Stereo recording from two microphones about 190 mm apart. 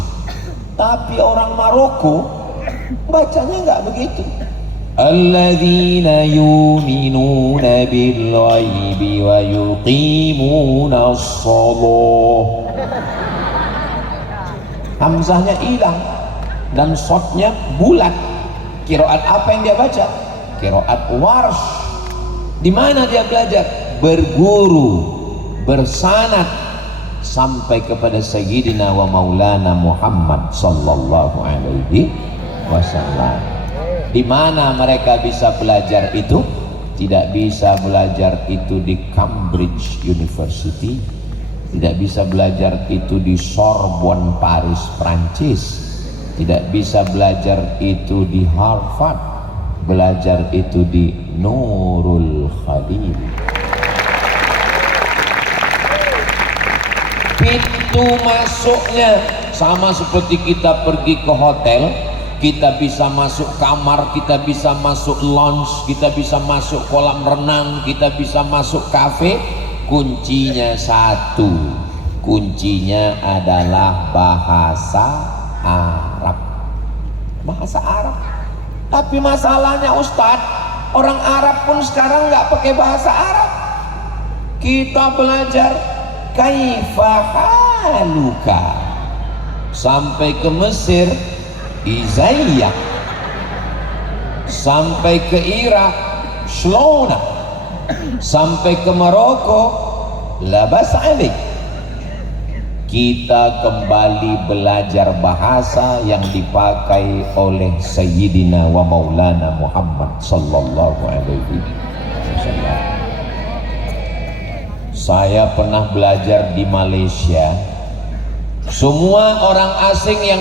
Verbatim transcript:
Tapi orang Maroko bacanya nggak begitu. Alladzina yu'minuna bil ghaibi wa yuqimuna as-shalah. Hamzahnya hilang dan shotnya bulat. Qiraat apa yang dia baca? Qiraat Warsh. Di mana dia belajar? Berguru, bersanad sampai kepada Sayyidina wa Maulana Muhammad sallallahu alaihi wasallam. Di mana mereka bisa belajar itu? Tidak bisa belajar itu di Cambridge University, tidak bisa belajar itu di Sorbonne Paris Prancis, tidak bisa belajar itu di Harvard, belajar itu di Nurul Khalil. Pintu masuknya sama seperti kita pergi ke hotel. Kita bisa masuk kamar, kita bisa masuk lounge, kita bisa masuk kolam renang, kita bisa masuk kafe. Kuncinya satu, kuncinya adalah bahasa Arab. Bahasa Arab. Tapi masalahnya Ustadz, orang Arab pun sekarang nggak pakai bahasa Arab. Kita belajar kaifa haluka sampai ke Mesir, Izayyak, sampai ke Irak, Shlona, sampai ke Maroko, labas alik. Kita kembali belajar bahasa yang dipakai oleh Sayyidina wa Maulana Muhammad sallallahu alaihi wasallam. Saya pernah belajar di Malaysia. Semua orang asing yang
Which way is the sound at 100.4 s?
40° left (ahead or behind).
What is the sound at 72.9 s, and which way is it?
Speech, 40° left (ahead or behind).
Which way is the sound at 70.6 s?
45° left (ahead or behind).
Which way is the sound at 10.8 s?
45° left (ahead or behind).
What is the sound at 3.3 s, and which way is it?
A man's voice, 45° left (ahead or behind).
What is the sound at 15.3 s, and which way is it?
A man's voice, 45° left (ahead or behind).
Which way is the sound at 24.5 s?
45° left (ahead or behind).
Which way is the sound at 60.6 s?
50° left (ahead or behind).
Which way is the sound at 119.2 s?
55° left (ahead or behind).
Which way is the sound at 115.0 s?
40° left (ahead or behind).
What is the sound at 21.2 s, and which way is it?
A man's voice, 45° left (ahead or behind).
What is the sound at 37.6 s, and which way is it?
Speech, 40° left (ahead or behind).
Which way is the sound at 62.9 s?
45° left (ahead or behind).